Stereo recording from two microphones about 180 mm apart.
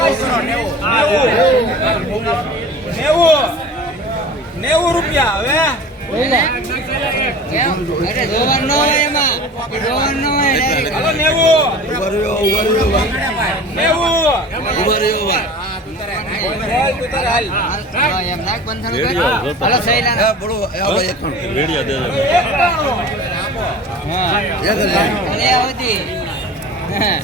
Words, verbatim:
નેવું નેવું રૂપિયા હવે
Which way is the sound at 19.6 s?
50° left (ahead or behind).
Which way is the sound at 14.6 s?
45° left (ahead or behind).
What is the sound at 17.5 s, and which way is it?
Speech, 45° left (ahead or behind).